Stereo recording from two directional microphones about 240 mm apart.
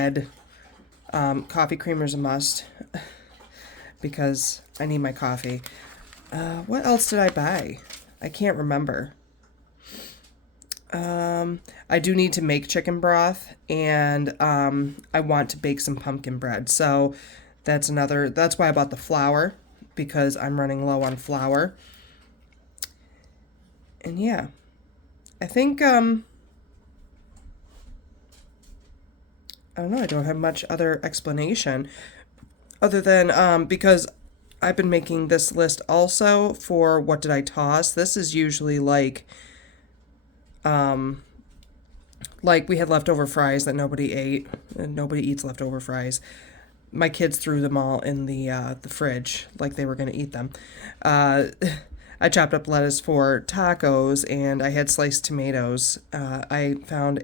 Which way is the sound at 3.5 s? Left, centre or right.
Left.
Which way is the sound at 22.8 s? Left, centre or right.
Left.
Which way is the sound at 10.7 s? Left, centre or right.
Left.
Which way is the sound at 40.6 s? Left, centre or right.
Left.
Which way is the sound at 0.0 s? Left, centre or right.
Left.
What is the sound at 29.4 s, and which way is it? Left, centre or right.
Speech, left.